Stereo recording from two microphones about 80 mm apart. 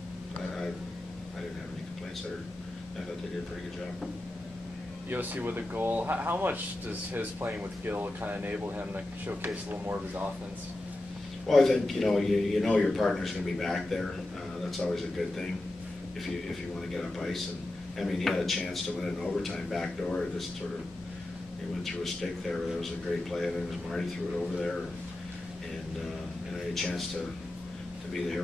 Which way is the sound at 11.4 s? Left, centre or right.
Centre.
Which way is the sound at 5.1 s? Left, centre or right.
Right.